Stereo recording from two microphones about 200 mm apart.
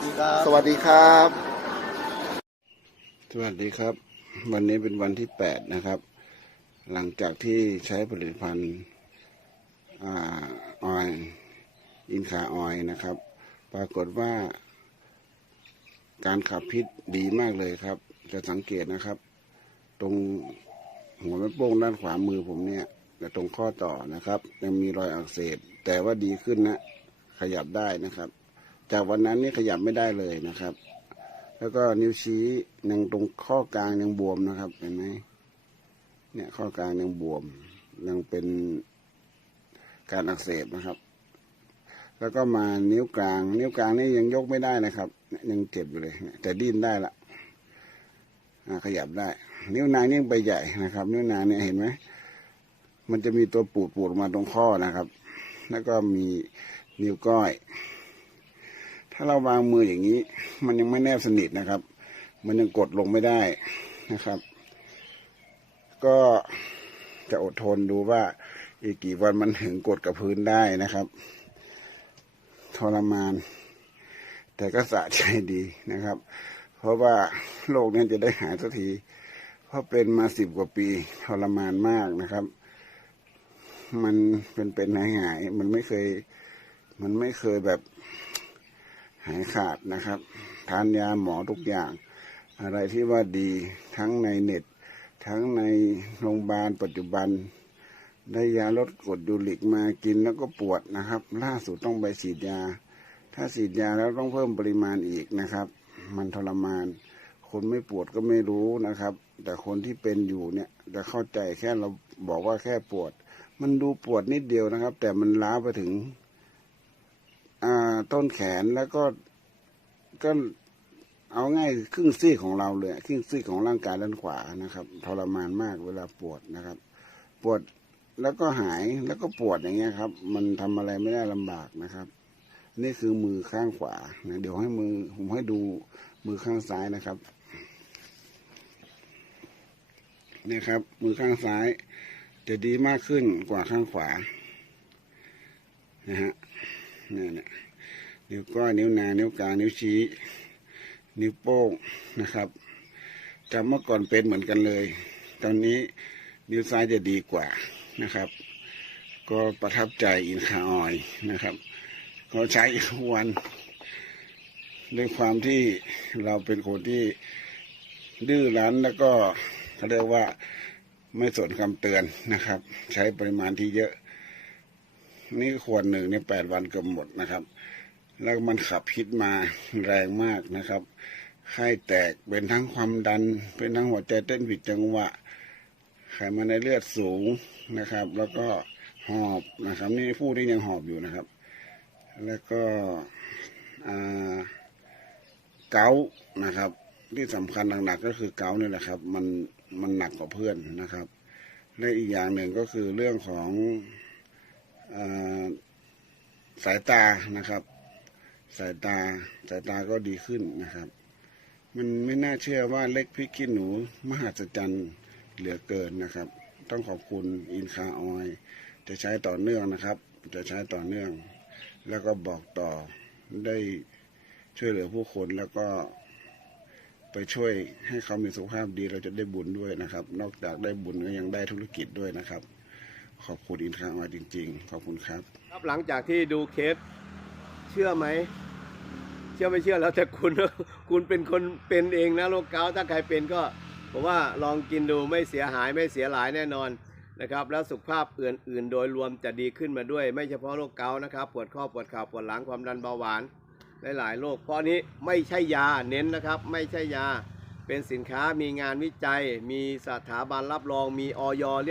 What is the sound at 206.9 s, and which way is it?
A man's voice, 30° right (ahead or behind).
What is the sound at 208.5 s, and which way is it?
A man's voice, 35° right (ahead or behind).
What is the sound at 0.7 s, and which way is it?
Mantra, 15° right (ahead or behind).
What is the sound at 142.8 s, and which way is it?
Speech, 30° right (ahead or behind).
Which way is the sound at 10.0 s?
20° right (ahead or behind).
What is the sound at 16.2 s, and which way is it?
Speech, 25° right (ahead or behind).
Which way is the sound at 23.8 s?
20° right (ahead or behind).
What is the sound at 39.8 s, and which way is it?
A man's voice, 20° right (ahead or behind).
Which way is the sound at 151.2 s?
40° right (ahead or behind).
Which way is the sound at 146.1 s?
40° right (ahead or behind).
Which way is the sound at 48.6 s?
20° right (ahead or behind).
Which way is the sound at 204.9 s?
35° right (ahead or behind).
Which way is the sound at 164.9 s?
35° right (ahead or behind).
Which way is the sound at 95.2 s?
15° right (ahead or behind).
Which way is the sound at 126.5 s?
15° right (ahead or behind).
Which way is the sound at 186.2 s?
35° right (ahead or behind).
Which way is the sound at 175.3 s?
30° right (ahead or behind).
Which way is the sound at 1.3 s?
Centre (ahead or behind).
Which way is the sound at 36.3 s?
20° right (ahead or behind).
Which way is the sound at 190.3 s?
35° right (ahead or behind).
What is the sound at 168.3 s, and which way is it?
Speech, 30° right (ahead or behind).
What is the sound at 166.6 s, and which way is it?
Speech, 35° right (ahead or behind).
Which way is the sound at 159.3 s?
40° right (ahead or behind).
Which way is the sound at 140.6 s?
35° right (ahead or behind).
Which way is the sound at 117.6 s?
15° right (ahead or behind).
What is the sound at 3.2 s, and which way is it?
Speech, 20° right (ahead or behind).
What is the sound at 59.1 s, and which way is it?
Speech, 15° right (ahead or behind).